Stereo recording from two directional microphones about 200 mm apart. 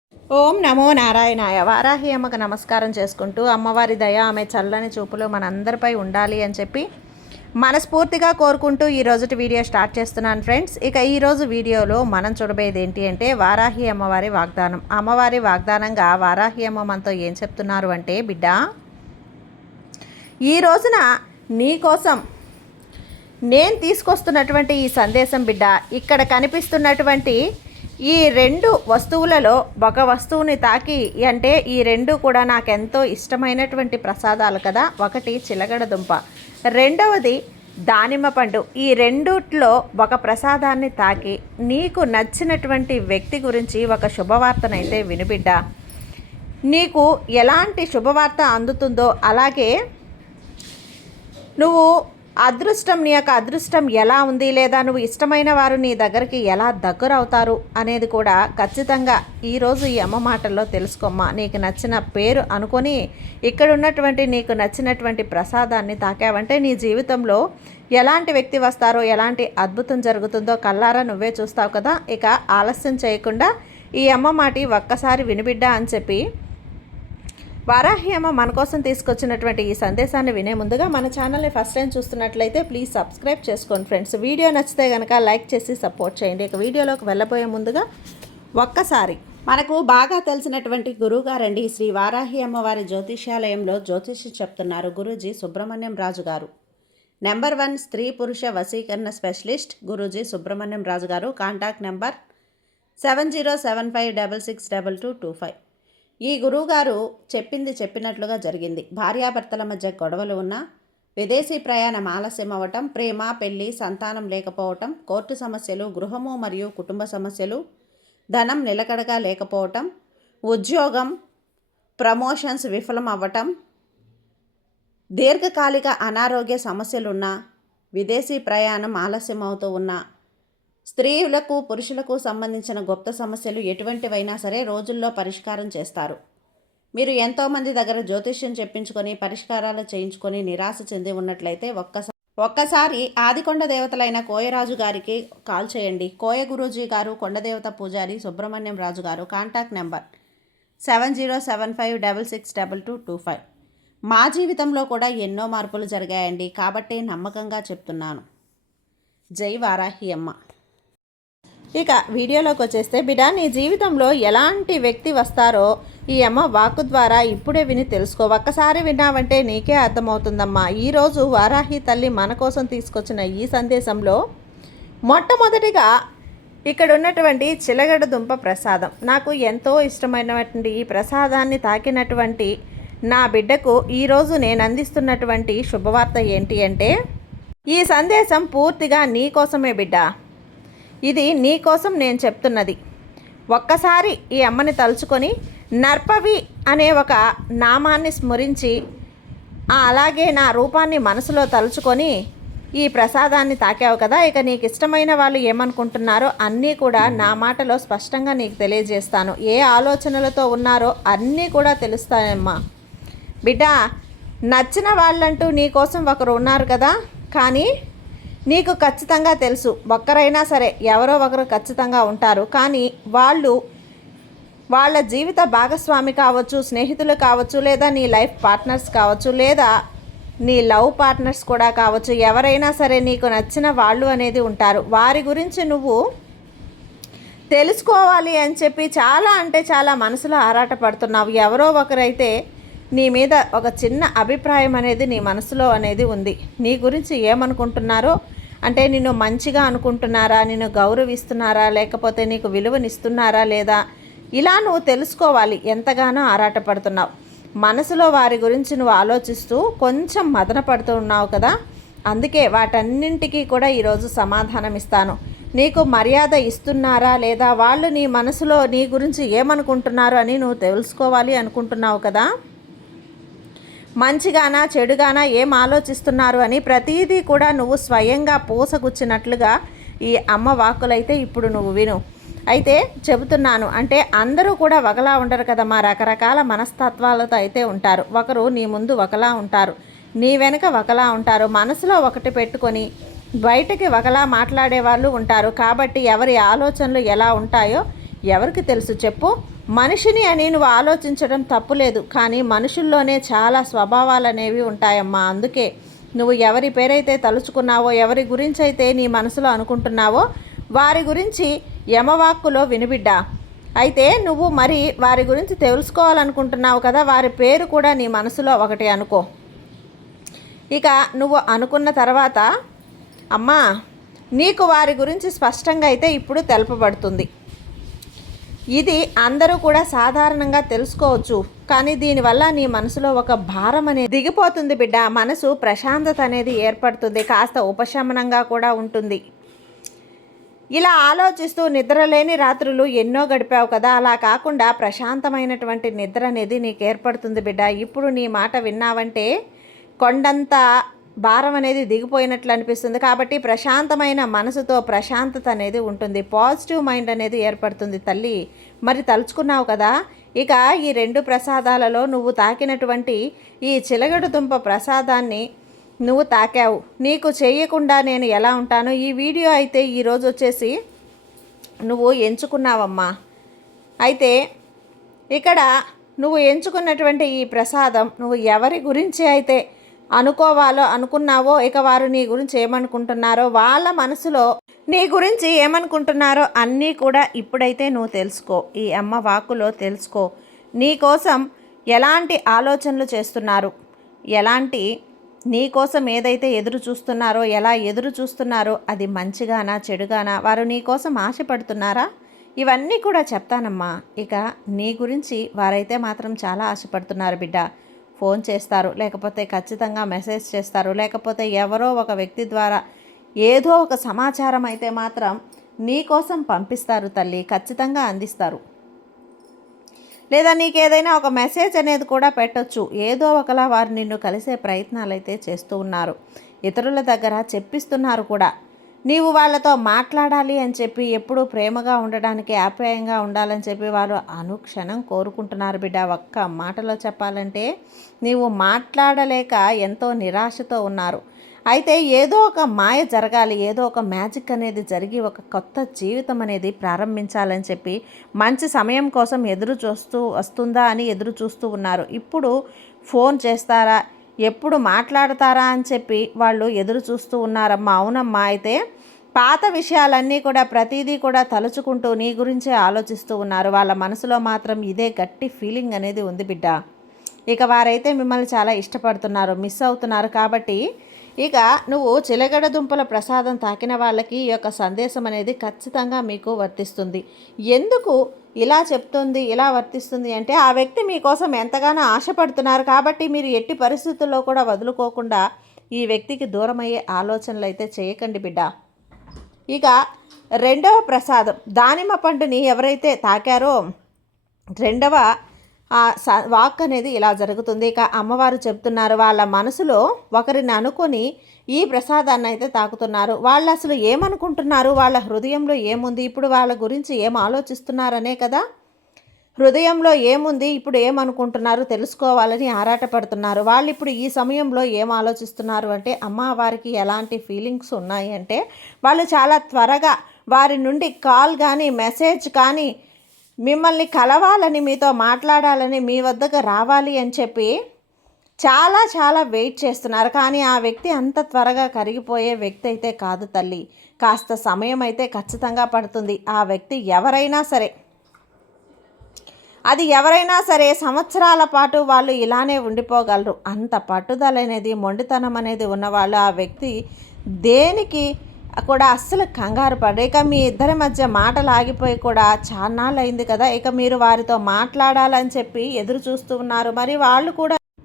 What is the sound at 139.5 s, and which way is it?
A woman's voice, 25° left (ahead or behind).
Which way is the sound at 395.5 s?
10° left (ahead or behind).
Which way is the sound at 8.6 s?
5° left (ahead or behind).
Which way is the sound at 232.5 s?
20° left (ahead or behind).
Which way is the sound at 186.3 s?
20° left (ahead or behind).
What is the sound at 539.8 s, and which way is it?
A woman's voice, 15° left (ahead or behind).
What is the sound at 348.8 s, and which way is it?
A woman's voice, 15° left (ahead or behind).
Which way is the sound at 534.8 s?
15° left (ahead or behind).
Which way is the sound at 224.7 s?
15° left (ahead or behind).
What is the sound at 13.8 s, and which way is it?
Speech, 10° left (ahead or behind).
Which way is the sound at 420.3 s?
15° left (ahead or behind).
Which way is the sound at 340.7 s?
15° left (ahead or behind).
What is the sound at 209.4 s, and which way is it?
A woman's voice, 20° left (ahead or behind).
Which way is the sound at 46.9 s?
15° left (ahead or behind).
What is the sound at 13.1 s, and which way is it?
Speech, 10° left (ahead or behind).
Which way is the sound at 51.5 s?
15° left (ahead or behind).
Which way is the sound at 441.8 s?
20° left (ahead or behind).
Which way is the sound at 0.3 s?
30° left (ahead or behind).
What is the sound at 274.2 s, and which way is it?
A woman's voice, 20° left (ahead or behind).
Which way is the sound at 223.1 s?
15° left (ahead or behind).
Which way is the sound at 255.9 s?
20° left (ahead or behind).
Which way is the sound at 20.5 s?
20° left (ahead or behind).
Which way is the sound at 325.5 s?
15° left (ahead or behind).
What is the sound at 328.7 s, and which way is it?
A woman's voice, 20° left (ahead or behind).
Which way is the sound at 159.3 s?
20° left (ahead or behind).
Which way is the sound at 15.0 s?
5° left (ahead or behind).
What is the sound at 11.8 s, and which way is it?
Speech, 20° left (ahead or behind).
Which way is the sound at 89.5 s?
20° left (ahead or behind).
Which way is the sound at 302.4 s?
20° left (ahead or behind).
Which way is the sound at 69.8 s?
15° left (ahead or behind).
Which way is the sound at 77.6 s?
15° left (ahead or behind).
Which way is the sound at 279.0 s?
20° left (ahead or behind).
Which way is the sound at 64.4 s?
10° left (ahead or behind).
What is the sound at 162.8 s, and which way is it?
A woman's voice, 25° left (ahead or behind).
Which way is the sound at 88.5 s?
35° left (ahead or behind).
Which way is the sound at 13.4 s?
25° left (ahead or behind).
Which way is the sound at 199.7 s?
20° left (ahead or behind).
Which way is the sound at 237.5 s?
20° left (ahead or behind).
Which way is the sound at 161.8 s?
30° left (ahead or behind).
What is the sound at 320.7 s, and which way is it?
A woman's voice, 20° left (ahead or behind).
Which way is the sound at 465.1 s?
15° left (ahead or behind).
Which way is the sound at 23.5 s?
20° left (ahead or behind).